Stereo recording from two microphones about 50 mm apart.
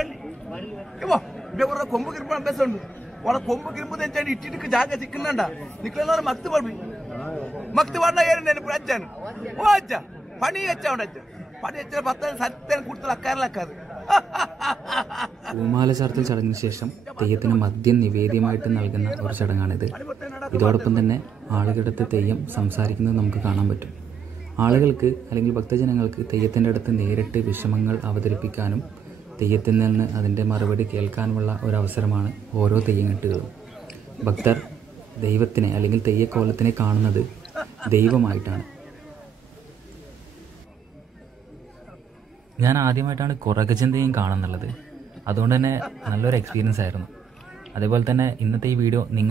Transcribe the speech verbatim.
Come on, they were a combo grip person. What a combo grip and it took a jacket, Kananda. Nicola Maktababi. Maktabana and a Prajan. What? Funny at Chowna. Funny Patan Satan Kutla Karlaka. Umala Sartal Saranisham, Tayatana Madian, Nivedi Mite and Algana or Sadanganade. Without upon the net, Alagata Tayam, Samsarik in the Namkakanamit. ആളുകൾക്ക് അല്ലെങ്കിൽ ഭക്തജനങ്ങൾക്ക് തെയ്യത്തിൻ്റെ അടുത്ത് നേരിട്ട് വിഷമങ്ങൾ അവതരിപ്പിക്കാനും തെയ്യത്തിൽ നിന്ന് അതിൻ്റെ മറുപടി കേൾക്കാനുമുള്ള ഒരു അവസരമാണ് ഓരോ തെയ്യങ്ങെട്ടുകളും. ഭക്തർ ദൈവത്തിനെ അല്ലെങ്കിൽ തെയ്യക്കോലത്തിനെ കാണുന്നത് ദൈവമായിട്ടാണ്. ഞാൻ ആദ്യമായിട്ടാണ് കൊറഗജൻ തെയ്യം കാണുന്നുള്ളത്. അതുകൊണ്ട് തന്നെ നല്ലൊരു എക്സ്പീരിയൻസ് ആയിരുന്നു. അതേപോലെ തന്നെ ഇന്നത്തെ ഈ വീഡിയോ നിങ്ങൾ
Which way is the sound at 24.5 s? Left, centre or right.
Right.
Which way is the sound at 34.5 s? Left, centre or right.
Right.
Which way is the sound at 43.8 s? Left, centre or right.
Right.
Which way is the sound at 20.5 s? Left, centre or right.
Right.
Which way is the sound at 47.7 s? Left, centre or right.
Right.